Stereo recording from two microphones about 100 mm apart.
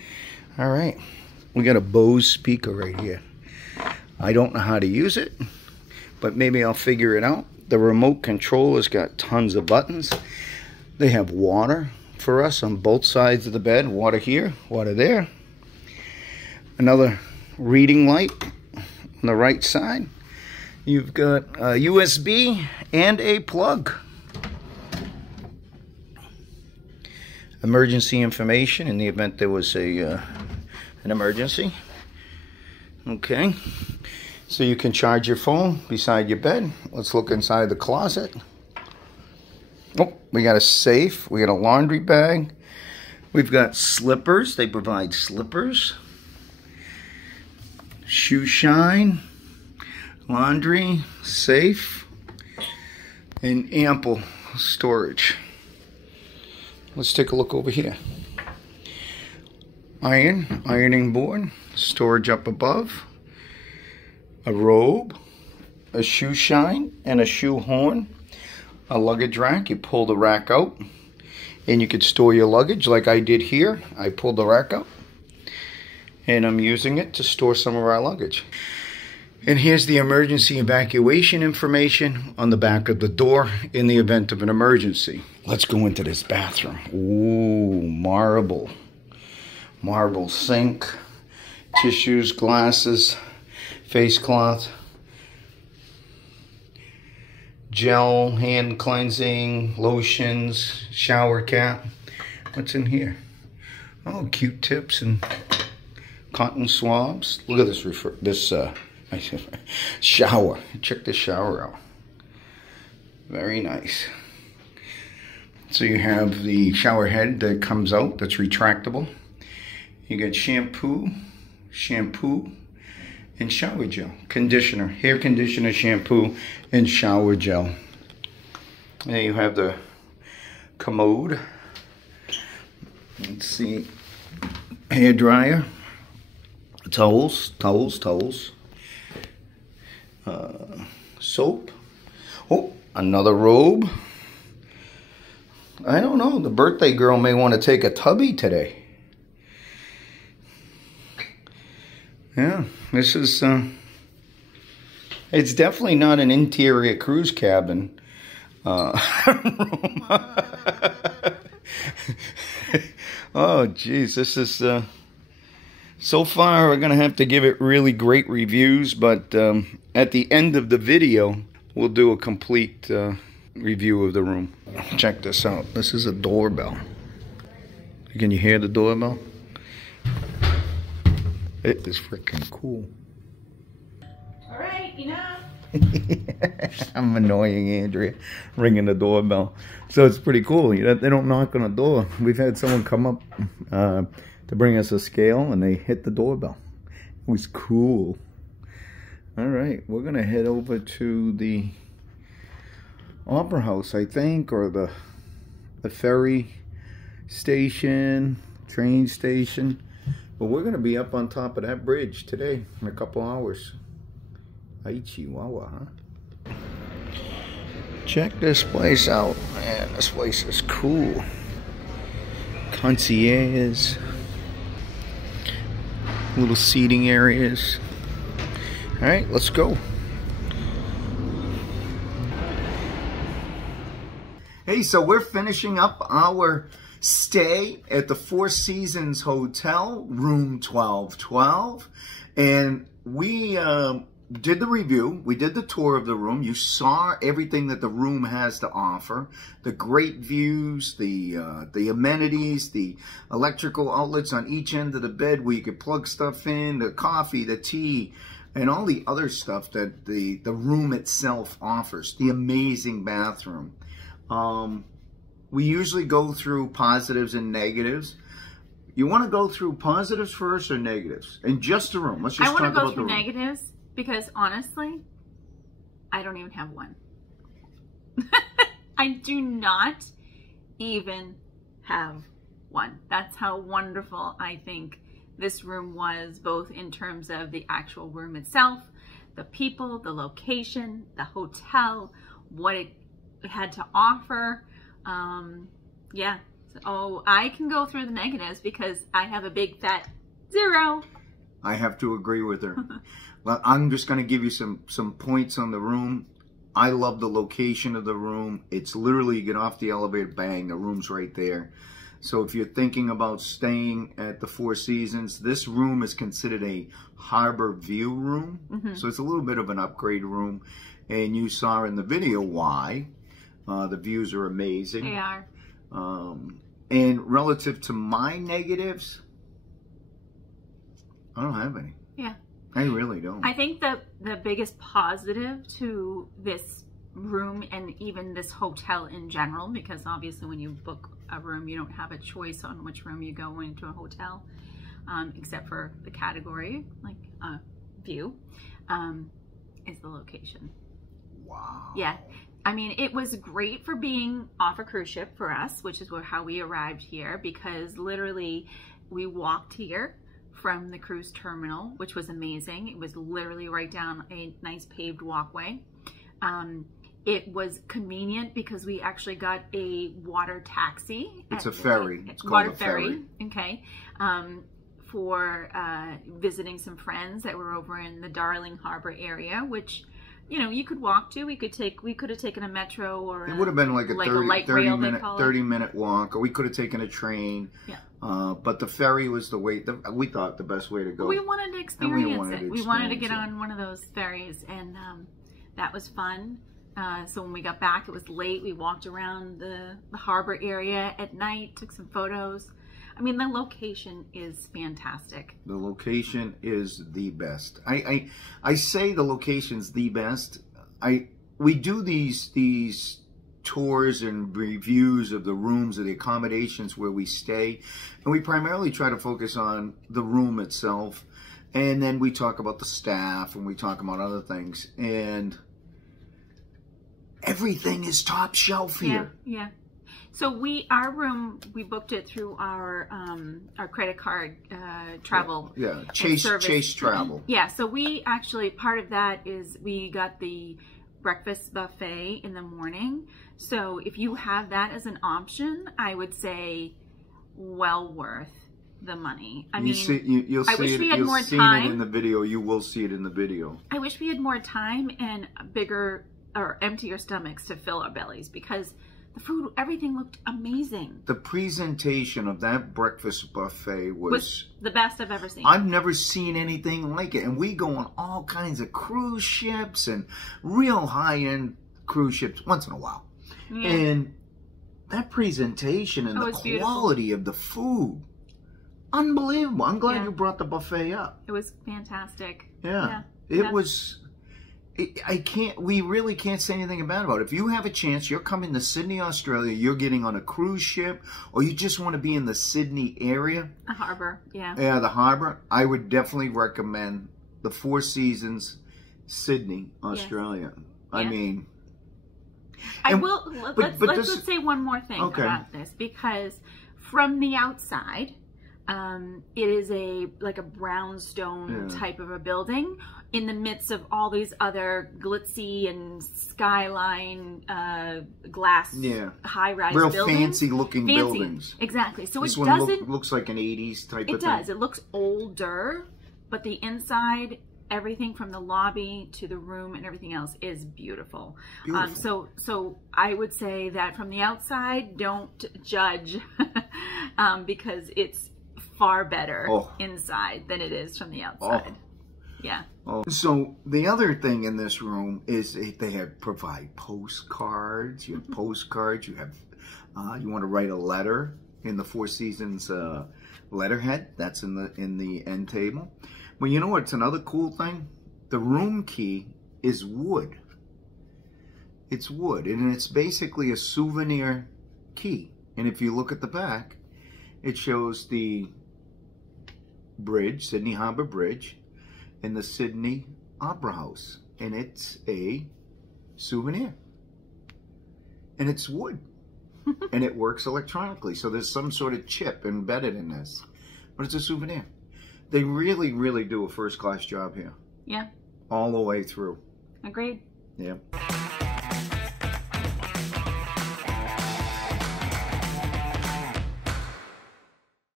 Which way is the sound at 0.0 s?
50° right (ahead or behind).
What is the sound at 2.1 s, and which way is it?
Speech, 20° right (ahead or behind).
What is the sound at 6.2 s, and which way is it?
Speech, 50° right (ahead or behind).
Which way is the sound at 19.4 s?
35° right (ahead or behind).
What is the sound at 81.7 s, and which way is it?
Speech, 40° right (ahead or behind).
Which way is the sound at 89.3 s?
60° right (ahead or behind).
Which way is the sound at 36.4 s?
45° right (ahead or behind).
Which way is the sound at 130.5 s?
35° right (ahead or behind).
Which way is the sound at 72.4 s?
20° right (ahead or behind).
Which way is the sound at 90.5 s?
45° right (ahead or behind).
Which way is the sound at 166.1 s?
90° right.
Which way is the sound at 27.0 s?
45° right (ahead or behind).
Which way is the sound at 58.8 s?
60° right (ahead or behind).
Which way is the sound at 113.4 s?
40° right (ahead or behind).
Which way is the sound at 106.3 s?
40° right (ahead or behind).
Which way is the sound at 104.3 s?
35° right (ahead or behind).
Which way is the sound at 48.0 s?
20° right (ahead or behind).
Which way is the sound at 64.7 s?
45° right (ahead or behind).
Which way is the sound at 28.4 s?
25° right (ahead or behind).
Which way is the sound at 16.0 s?
35° right (ahead or behind).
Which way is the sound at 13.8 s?
30° right (ahead or behind).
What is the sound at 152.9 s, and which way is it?
Speech, 30° right (ahead or behind).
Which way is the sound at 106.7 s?
55° right (ahead or behind).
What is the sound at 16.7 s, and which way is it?
Speech, 40° right (ahead or behind).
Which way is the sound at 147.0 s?
55° right (ahead or behind).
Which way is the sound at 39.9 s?
45° right (ahead or behind).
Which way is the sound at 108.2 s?
90° right.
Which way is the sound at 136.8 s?
15° right (ahead or behind).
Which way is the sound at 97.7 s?
35° right (ahead or behind).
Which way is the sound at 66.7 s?
20° right (ahead or behind).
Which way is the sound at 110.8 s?
40° right (ahead or behind).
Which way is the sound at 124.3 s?
55° right (ahead or behind).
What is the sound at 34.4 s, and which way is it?
Speech, 40° right (ahead or behind).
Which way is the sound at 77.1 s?
40° right (ahead or behind).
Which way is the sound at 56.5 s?
90° right.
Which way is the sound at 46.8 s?
30° right (ahead or behind).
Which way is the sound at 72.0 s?
10° right (ahead or behind).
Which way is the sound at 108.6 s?
70° right (ahead or behind).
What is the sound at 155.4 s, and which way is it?
Speech, 40° right (ahead or behind).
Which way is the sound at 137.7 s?
90° right.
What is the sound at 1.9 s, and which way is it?
Speech, 30° right (ahead or behind).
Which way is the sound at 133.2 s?
15° right (ahead or behind).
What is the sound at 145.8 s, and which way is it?
Speech, 30° right (ahead or behind).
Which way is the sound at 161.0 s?
85° right.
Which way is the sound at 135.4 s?
40° right (ahead or behind).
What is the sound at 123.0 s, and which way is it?
Speech, 30° right (ahead or behind).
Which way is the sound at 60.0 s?
45° right (ahead or behind).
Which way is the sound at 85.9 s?
70° right (ahead or behind).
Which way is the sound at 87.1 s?
20° right (ahead or behind).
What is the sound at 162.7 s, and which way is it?
Speech, 40° right (ahead or behind).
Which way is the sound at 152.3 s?
45° right (ahead or behind).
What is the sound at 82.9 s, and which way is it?
Speech, 55° right (ahead or behind).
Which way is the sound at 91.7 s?
40° right (ahead or behind).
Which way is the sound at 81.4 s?
15° right (ahead or behind).